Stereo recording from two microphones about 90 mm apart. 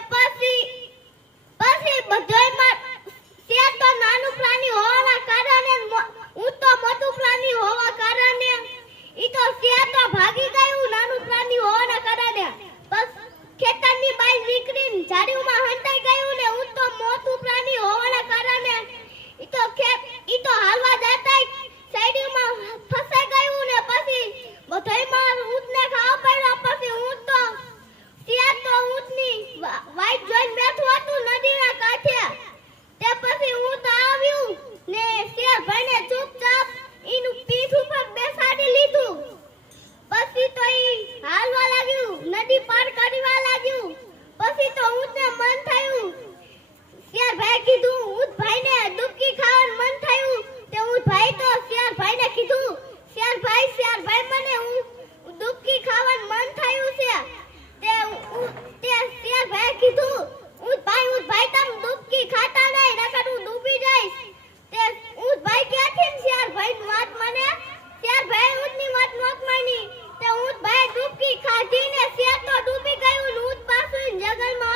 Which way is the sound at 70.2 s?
25° left (ahead or behind).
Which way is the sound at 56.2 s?
20° left (ahead or behind).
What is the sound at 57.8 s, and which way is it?
Children playing, 20° left (ahead or behind).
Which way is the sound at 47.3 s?
20° left (ahead or behind).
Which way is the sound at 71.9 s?
20° left (ahead or behind).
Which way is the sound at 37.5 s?
20° left (ahead or behind).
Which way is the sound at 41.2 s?
15° left (ahead or behind).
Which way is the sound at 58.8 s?
20° left (ahead or behind).